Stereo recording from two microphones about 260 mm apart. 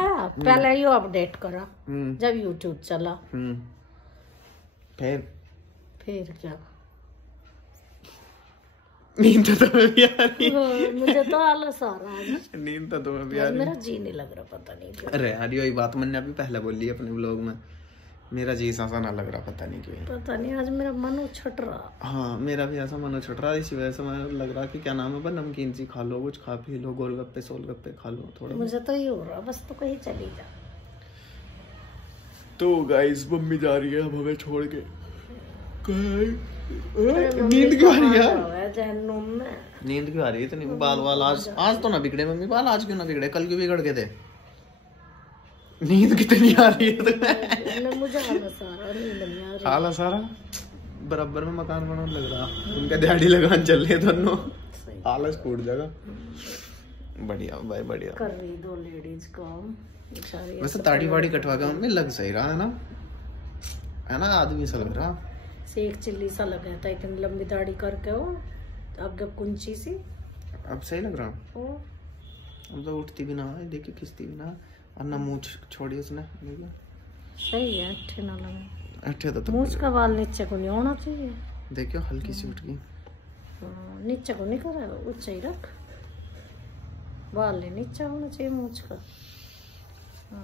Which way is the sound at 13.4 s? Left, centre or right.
Centre.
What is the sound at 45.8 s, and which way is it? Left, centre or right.
A woman's voice, centre.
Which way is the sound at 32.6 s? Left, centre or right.
Left.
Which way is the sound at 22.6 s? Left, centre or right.
Centre.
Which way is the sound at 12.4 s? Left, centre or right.
Left.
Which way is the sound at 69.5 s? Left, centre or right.
Centre.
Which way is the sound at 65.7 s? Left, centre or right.
Centre.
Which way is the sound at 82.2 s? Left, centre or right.
Centre.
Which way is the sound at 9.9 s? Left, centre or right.
Left.